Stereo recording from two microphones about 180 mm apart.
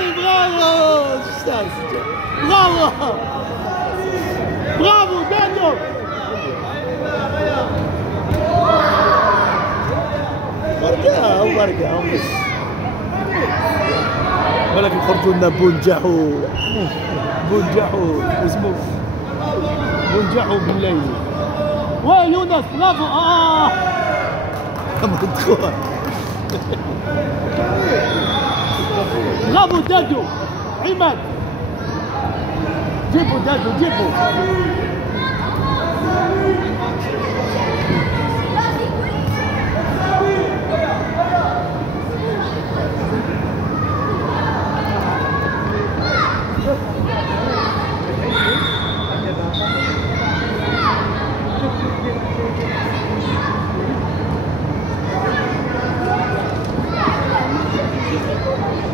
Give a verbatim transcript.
Bravo! Ci stai? Bravo! Bravo, bello! بركة وبركة ولكن خرجوا لنا بونجحوا بونجحوا اسمه بونجحوا بالليل. واه يونس برافو. اه مدخول. برافو دادو عماد جيبوا دادو جيبوا.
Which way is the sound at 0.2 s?
35° left (ahead or behind).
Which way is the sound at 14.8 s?
35° left (ahead or behind).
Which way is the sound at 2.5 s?
30° left (ahead or behind).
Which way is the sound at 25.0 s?
30° left (ahead or behind).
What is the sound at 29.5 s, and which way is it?
Speech, 25° left (ahead or behind).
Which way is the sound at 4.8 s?
35° left (ahead or behind).